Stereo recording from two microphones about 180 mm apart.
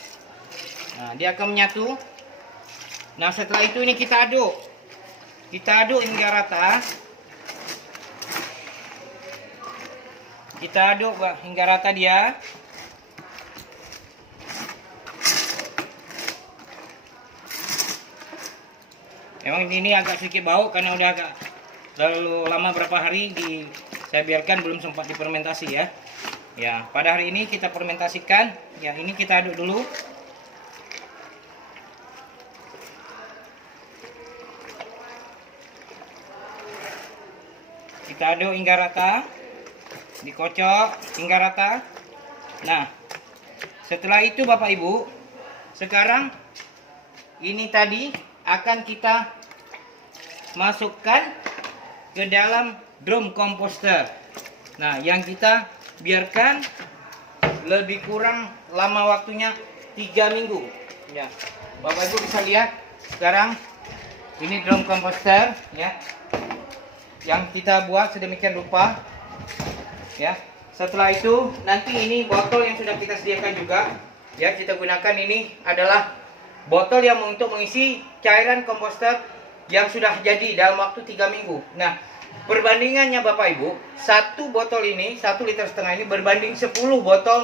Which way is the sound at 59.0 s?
40° right (ahead or behind).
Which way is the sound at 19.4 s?
50° right (ahead or behind).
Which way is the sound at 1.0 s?
30° right (ahead or behind).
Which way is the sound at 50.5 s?
35° right (ahead or behind).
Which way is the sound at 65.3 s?
20° right (ahead or behind).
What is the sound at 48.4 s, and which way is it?
A woman's voice, 30° right (ahead or behind).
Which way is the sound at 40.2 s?
45° right (ahead or behind).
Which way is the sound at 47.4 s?
20° right (ahead or behind).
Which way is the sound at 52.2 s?
45° right (ahead or behind).